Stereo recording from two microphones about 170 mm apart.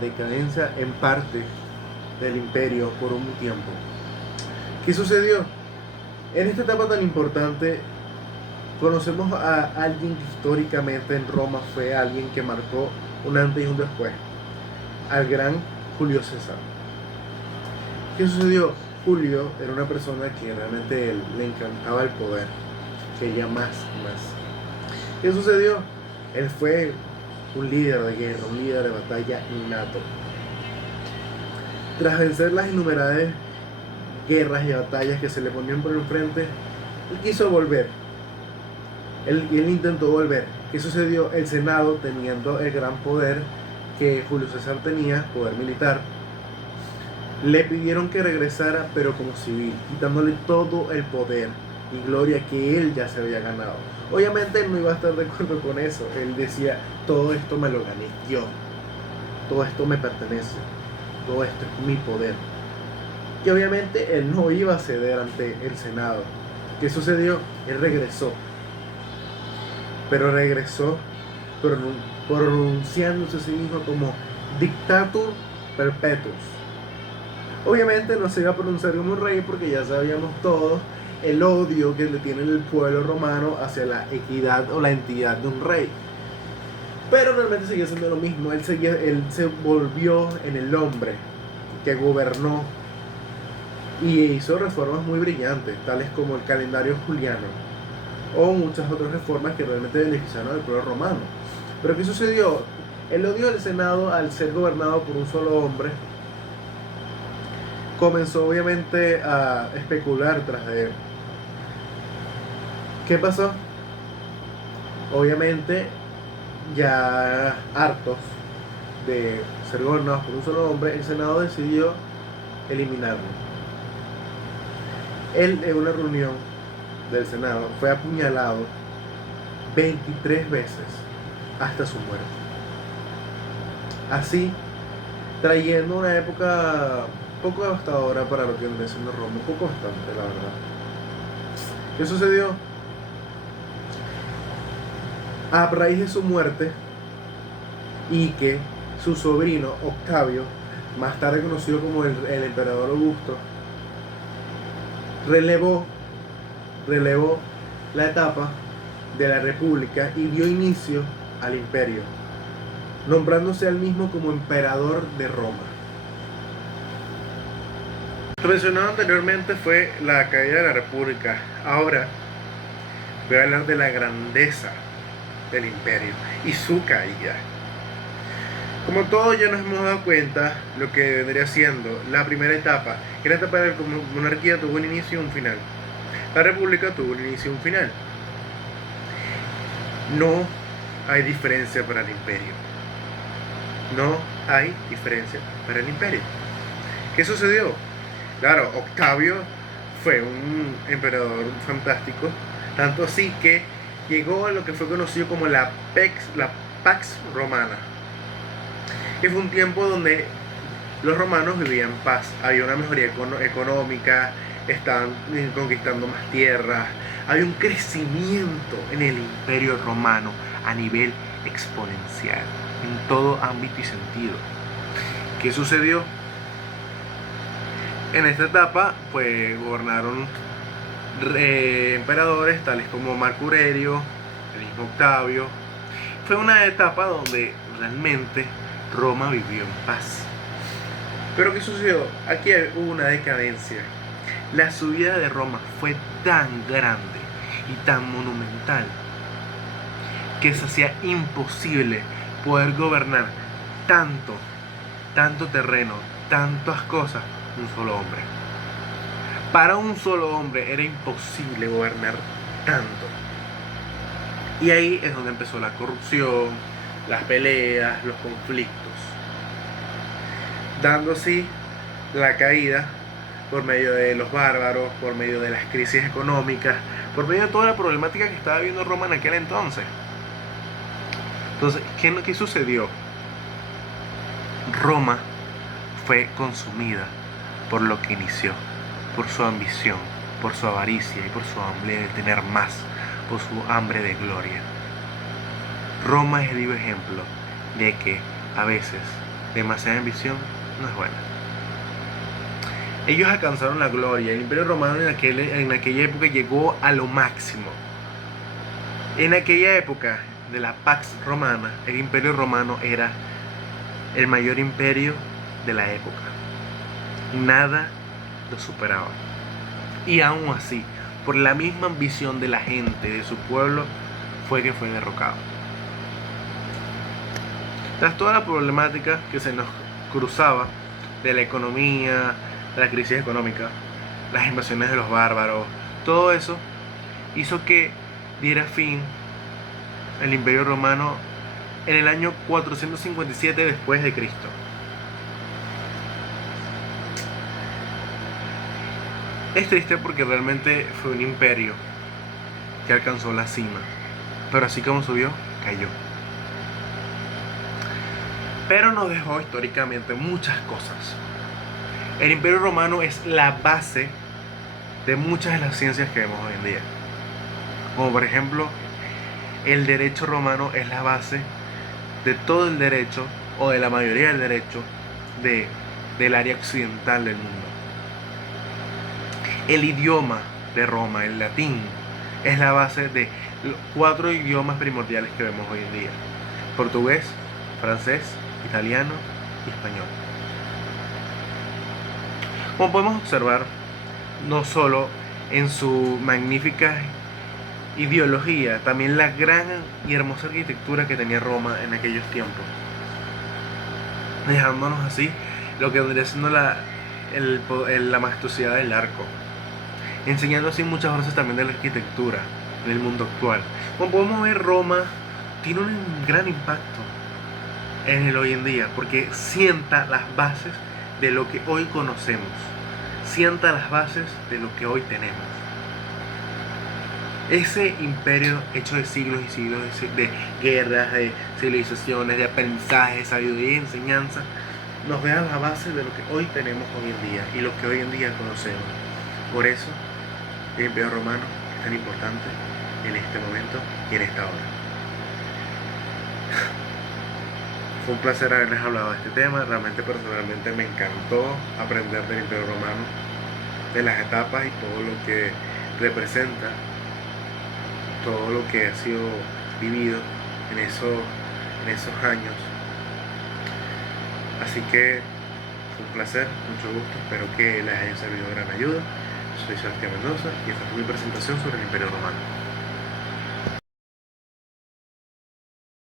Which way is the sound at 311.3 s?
15° left (ahead or behind).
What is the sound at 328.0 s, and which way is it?
Speech, 25° left (ahead or behind).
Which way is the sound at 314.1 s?
20° left (ahead or behind).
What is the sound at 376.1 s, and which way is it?
Speech, 30° left (ahead or behind).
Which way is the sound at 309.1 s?
25° left (ahead or behind).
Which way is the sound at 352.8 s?
25° left (ahead or behind).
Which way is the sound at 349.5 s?
20° left (ahead or behind).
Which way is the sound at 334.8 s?
25° left (ahead or behind).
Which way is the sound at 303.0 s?
30° left (ahead or behind).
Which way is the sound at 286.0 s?
20° left (ahead or behind).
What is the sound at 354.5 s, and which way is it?
Speech, 25° left (ahead or behind).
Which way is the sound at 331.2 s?
30° left (ahead or behind).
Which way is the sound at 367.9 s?
25° left (ahead or behind).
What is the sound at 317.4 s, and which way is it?
Speech, 20° left (ahead or behind).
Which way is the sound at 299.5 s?
20° left (ahead or behind).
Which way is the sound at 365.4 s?
25° left (ahead or behind).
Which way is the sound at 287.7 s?
20° left (ahead or behind).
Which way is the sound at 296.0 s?
20° left (ahead or behind).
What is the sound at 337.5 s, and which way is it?
Speech, 30° left (ahead or behind).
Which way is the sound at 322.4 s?
25° left (ahead or behind).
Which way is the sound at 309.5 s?
20° left (ahead or behind).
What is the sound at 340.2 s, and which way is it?
Speech, 25° left (ahead or behind).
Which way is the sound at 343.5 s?
30° left (ahead or behind).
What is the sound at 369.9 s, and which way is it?
Speech, 25° left (ahead or behind).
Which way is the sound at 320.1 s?
25° left (ahead or behind).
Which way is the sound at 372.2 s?
20° left (ahead or behind).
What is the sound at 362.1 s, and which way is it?
Speech, 30° left (ahead or behind).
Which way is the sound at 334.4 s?
35° left (ahead or behind).